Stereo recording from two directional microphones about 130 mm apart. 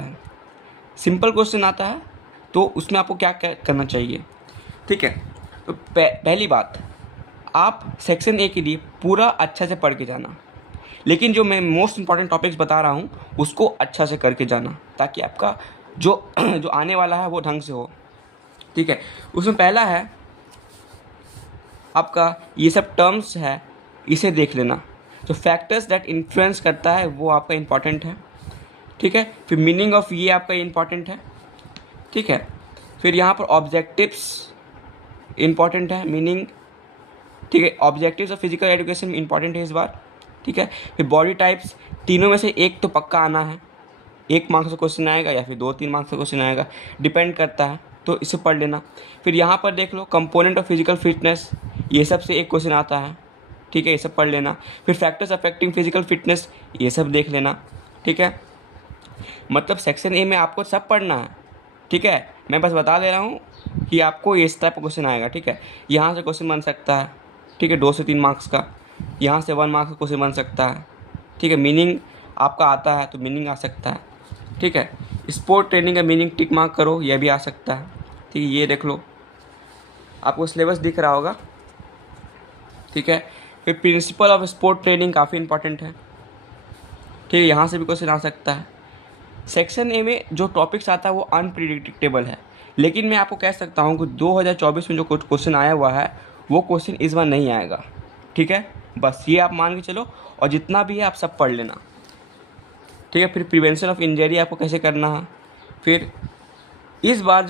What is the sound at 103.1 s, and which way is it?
Speech, 35° right (ahead or behind).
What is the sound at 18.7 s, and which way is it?
Speech, 35° right (ahead or behind).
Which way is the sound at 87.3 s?
45° right (ahead or behind).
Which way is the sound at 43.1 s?
50° right (ahead or behind).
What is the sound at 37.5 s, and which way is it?
Speech, 50° right (ahead or behind).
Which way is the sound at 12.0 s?
45° right (ahead or behind).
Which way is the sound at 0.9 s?
55° right (ahead or behind).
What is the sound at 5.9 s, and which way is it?
Speech, 45° right (ahead or behind).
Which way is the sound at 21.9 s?
45° right (ahead or behind).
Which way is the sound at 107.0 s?
40° right (ahead or behind).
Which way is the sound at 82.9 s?
40° right (ahead or behind).